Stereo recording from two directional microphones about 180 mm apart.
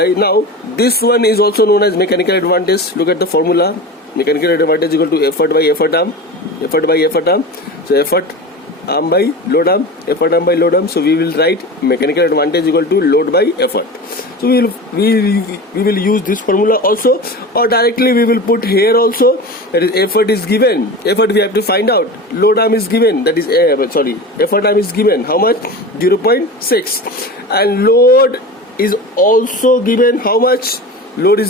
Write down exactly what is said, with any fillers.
Now, this one is also known as mechanical advantage. Look at the formula. Mechanical advantage equal to effort by effort arm. Effort by effort arm. So, effort arm by load arm. Effort arm by load arm. So, we will write mechanical advantage equal to load by effort. So, we will, we, we will use this formula also, or directly we will put here also. That is, effort is given. Effort we have to find out. Load arm is given. That is, uh, sorry, effort arm is given. How much? zero point six. And load is also given. How much? Load is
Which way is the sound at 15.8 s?
55° left (ahead or behind).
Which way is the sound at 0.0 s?
60° left (ahead or behind).